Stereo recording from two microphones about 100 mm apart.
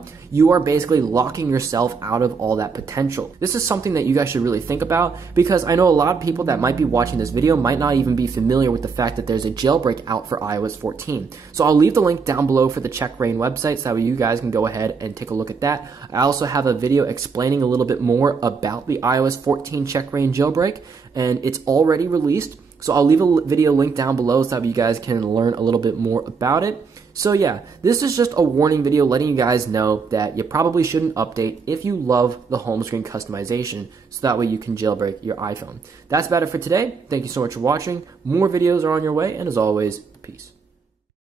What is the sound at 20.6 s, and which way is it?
Speech, 35° right (ahead or behind).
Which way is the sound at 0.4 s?
30° right (ahead or behind).